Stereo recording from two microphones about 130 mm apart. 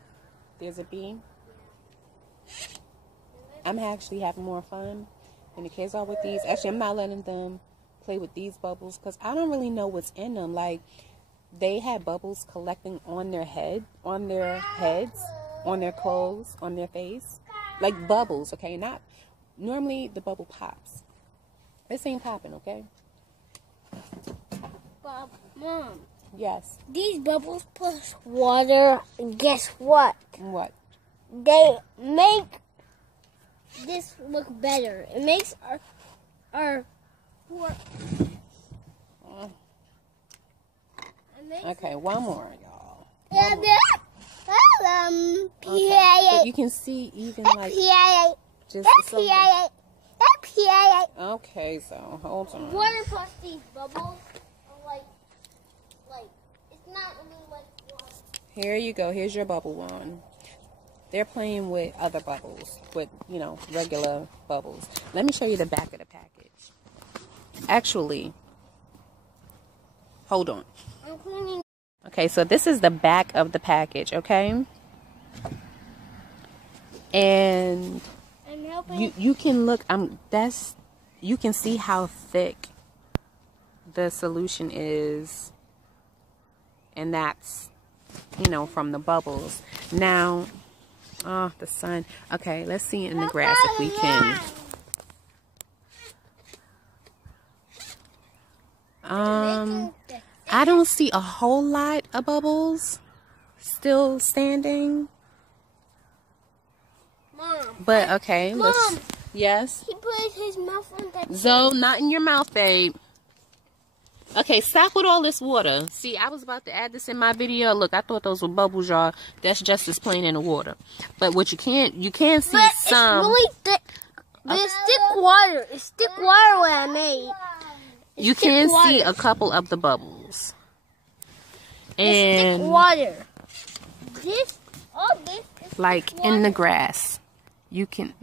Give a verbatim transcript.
There's a B. I'm actually having more fun when the kids are with these. Actually, I'm not letting them play with these bubbles because I don't really know what's in them. Like, they had bubbles collecting on their head, on their heads, on their clothes, on their face. Like bubbles, okay? Not, normally the bubble pops. This ain't popping, okay? But, Mom. Yes. These bubbles push water, and guess what? What? They make this look better. It makes our our work. Uh, okay, one more, y'all. One more. Um, okay. But you can see even like just the okay, so hold on. Water plus these bubbles. Like, like, it's not really like water. Here you go. Here's your bubble one. They're playing with other bubbles, with, you know, regular bubbles. Let me show you the back of the package. Actually, hold on. I'm cleaning. Okay, so this is the back of the package, okay? And I'm helping. You you can look. Um, that's you can see how thick the solution is, and that's, you know, from the bubbles. Now, oh, the sun. Okay, let's see in the grass if we can. Um, I don't see a whole lot of bubbles still standing. Mom. But okay, Mom, let's. Yes. He put his mouth on that. Zoe, not in your mouth, babe. Okay, stop with all this water. See, I was about to add this in my video. Look, I thought those were bubbles, y'all. That's just as plain in the water. But what you can't, you can see but some. It's really thick. But okay. It's thick water. It's thick water what I made. It's you can water. see a couple of the bubbles. And it's thick water. This, all this is like water. In the grass. You can.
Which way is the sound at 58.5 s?
65° right (ahead or behind).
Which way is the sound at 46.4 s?
40° right (ahead or behind).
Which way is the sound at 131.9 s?
40° left (ahead or behind).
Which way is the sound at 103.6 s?
5° right (ahead or behind).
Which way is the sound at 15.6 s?
40° right (ahead or behind).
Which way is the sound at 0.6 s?
45° right (ahead or behind).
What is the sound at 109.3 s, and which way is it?
Speech, 40° left (ahead or behind).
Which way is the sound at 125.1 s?
10° left (ahead or behind).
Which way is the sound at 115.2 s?
55° left (ahead or behind).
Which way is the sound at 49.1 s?
30° right (ahead or behind).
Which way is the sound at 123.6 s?
5° left (ahead or behind).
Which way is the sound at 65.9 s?
20° right (ahead or behind).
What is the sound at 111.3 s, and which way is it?
Speech, 45° left (ahead or behind).